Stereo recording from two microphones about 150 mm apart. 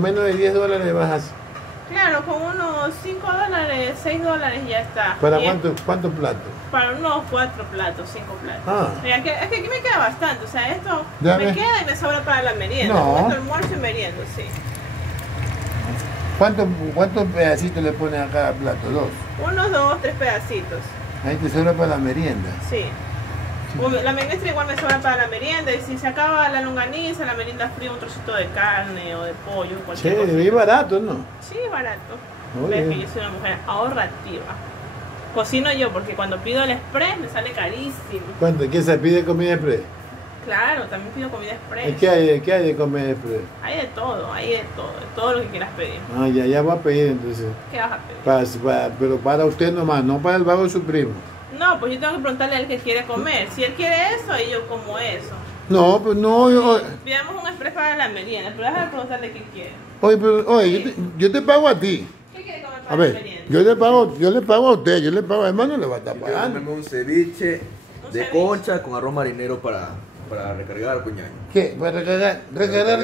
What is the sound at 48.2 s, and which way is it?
A man's voice, centre (ahead or behind).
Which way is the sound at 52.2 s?
35° left (ahead or behind).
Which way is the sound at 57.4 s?
35° left (ahead or behind).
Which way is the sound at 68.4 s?
30° left (ahead or behind).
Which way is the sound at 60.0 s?
5° left (ahead or behind).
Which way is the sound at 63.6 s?
Centre (ahead or behind).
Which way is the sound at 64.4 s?
5° left (ahead or behind).